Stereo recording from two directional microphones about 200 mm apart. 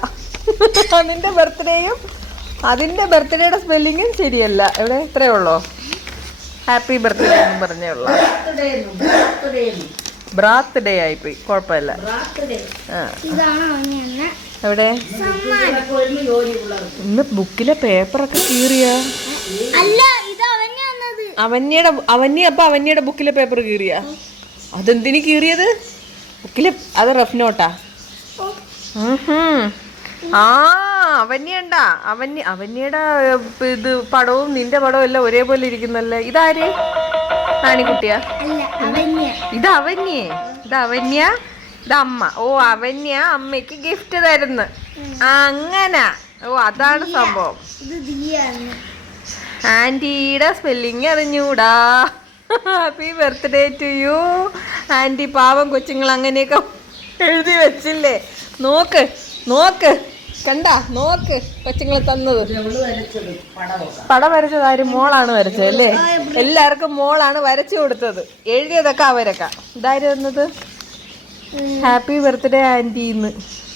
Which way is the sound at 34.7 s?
10° right (ahead or behind).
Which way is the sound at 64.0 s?
10° right (ahead or behind).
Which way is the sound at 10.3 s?
10° right (ahead or behind).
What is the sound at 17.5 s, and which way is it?
Speech, 25° right (ahead or behind).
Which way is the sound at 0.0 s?
10° right (ahead or behind).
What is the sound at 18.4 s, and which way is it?
Speech, centre (ahead or behind).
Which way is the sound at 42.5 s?
Centre (ahead or behind).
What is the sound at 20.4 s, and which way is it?
A child's voice, 25° right (ahead or behind).